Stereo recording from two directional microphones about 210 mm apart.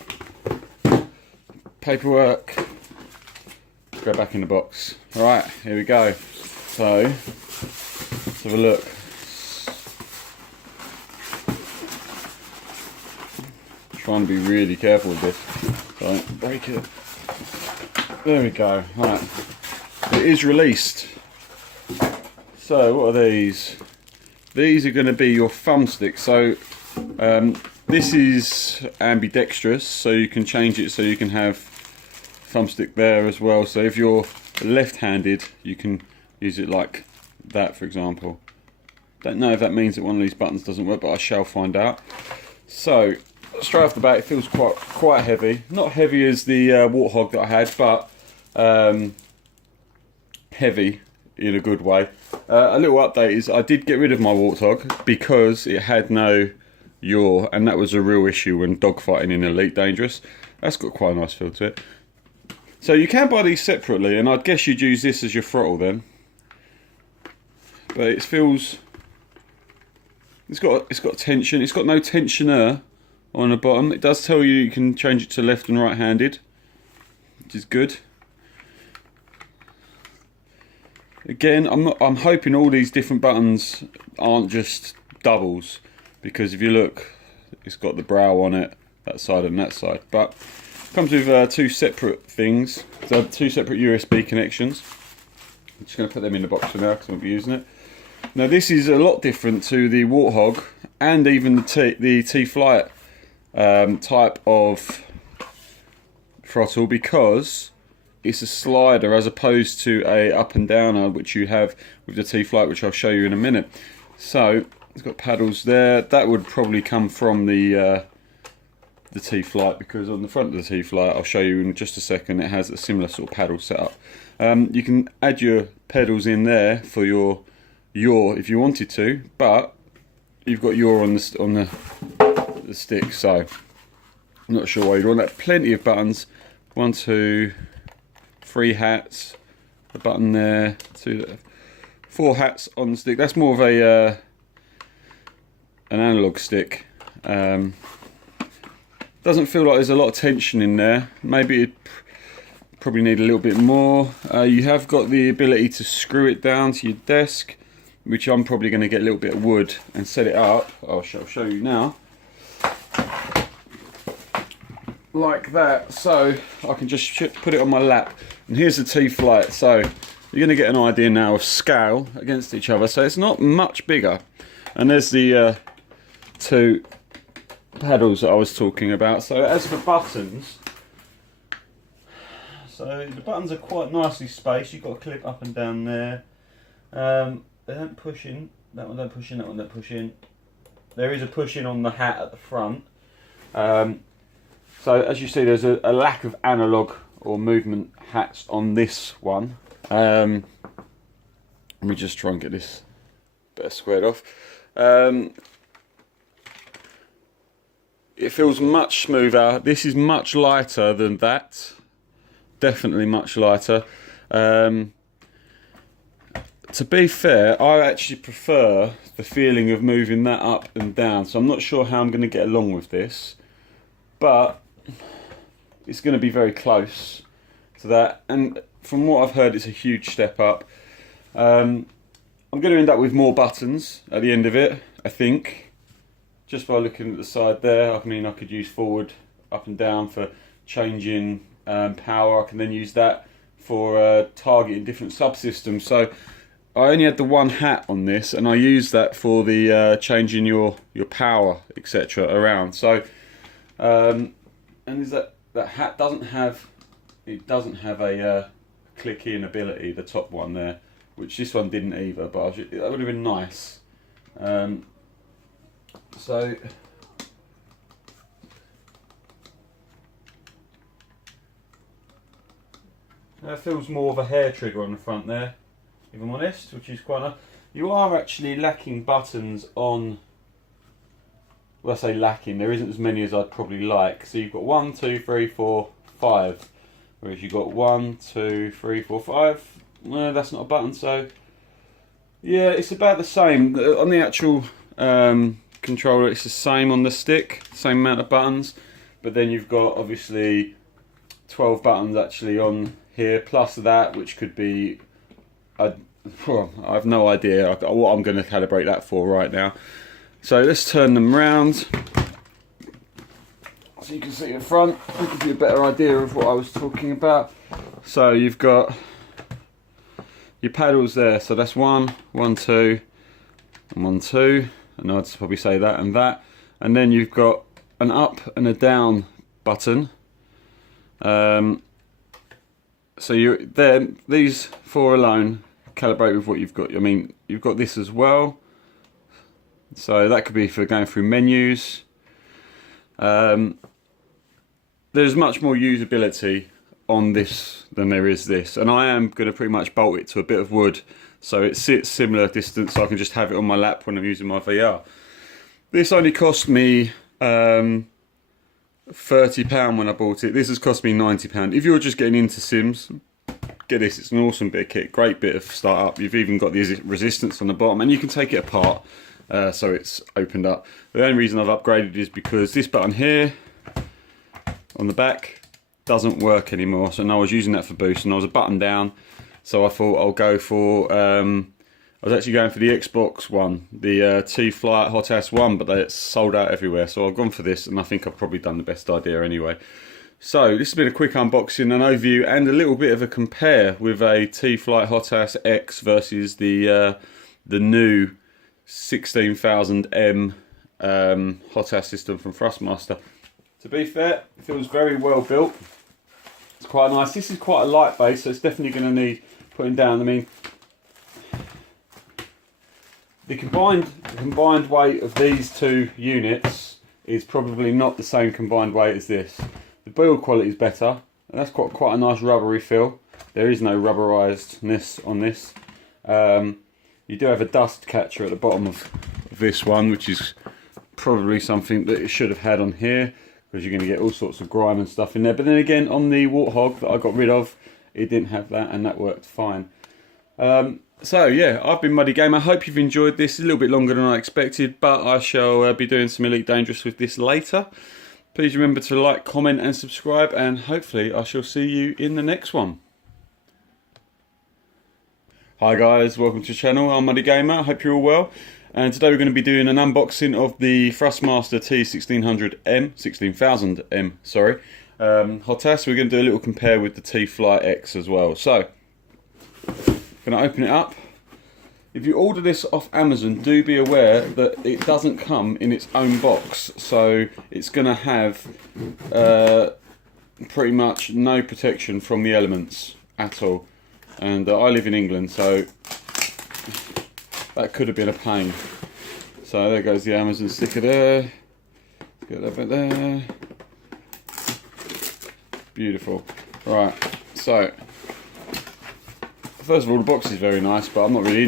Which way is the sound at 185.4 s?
Centre (ahead or behind).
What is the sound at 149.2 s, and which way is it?
Speech, 50° left (ahead or behind).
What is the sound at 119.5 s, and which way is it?
Speech, 50° left (ahead or behind).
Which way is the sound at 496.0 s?
50° left (ahead or behind).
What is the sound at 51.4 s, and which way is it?
Speech, 50° left (ahead or behind).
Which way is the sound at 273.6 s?
15° left (ahead or behind).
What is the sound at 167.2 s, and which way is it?
Speech, 50° left (ahead or behind).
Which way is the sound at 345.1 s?
50° left (ahead or behind).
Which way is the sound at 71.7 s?
45° left (ahead or behind).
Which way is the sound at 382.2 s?
40° left (ahead or behind).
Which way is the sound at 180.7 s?
30° left (ahead or behind).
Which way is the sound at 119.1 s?
45° left (ahead or behind).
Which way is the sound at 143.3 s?
45° left (ahead or behind).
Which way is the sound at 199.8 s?
20° left (ahead or behind).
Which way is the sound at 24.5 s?
45° left (ahead or behind).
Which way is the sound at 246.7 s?
40° left (ahead or behind).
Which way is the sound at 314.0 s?
25° left (ahead or behind).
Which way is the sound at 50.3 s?
50° left (ahead or behind).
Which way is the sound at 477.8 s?
50° left (ahead or behind).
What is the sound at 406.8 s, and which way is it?
Speech, 35° left (ahead or behind).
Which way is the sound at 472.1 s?
50° left (ahead or behind).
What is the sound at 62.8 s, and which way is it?
Speech, 45° left (ahead or behind).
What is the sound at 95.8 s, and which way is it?
Speech, 50° left (ahead or behind).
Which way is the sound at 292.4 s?
35° left (ahead or behind).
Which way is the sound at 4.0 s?
50° left (ahead or behind).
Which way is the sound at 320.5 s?
55° left (ahead or behind).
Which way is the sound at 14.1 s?
50° left (ahead or behind).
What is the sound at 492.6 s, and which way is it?
Speech, 50° left (ahead or behind).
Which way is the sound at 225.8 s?
45° left (ahead or behind).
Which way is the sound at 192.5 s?
5° right (ahead or behind).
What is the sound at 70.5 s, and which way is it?
Speech, 45° left (ahead or behind).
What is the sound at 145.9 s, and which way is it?
Speech, 45° left (ahead or behind).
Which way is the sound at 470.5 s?
50° left (ahead or behind).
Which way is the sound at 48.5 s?
50° left (ahead or behind).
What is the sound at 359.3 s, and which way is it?
Speech, 45° left (ahead or behind).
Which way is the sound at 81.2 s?
45° left (ahead or behind).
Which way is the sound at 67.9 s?
45° left (ahead or behind).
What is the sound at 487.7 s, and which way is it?
Speech, 50° left (ahead or behind).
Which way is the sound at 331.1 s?
55° left (ahead or behind).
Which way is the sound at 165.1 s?
45° left (ahead or behind).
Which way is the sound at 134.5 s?
45° left (ahead or behind).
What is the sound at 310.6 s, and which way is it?
Speech, 50° left (ahead or behind).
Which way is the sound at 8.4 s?
50° left (ahead or behind).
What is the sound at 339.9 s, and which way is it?
Speech, 55° left (ahead or behind).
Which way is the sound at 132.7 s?
45° left (ahead or behind).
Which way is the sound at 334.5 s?
55° left (ahead or behind).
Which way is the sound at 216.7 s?
40° left (ahead or behind).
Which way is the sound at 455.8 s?
50° left (ahead or behind).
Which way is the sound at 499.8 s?
50° left (ahead or behind).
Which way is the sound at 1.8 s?
45° left (ahead or behind).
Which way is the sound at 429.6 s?
50° left (ahead or behind).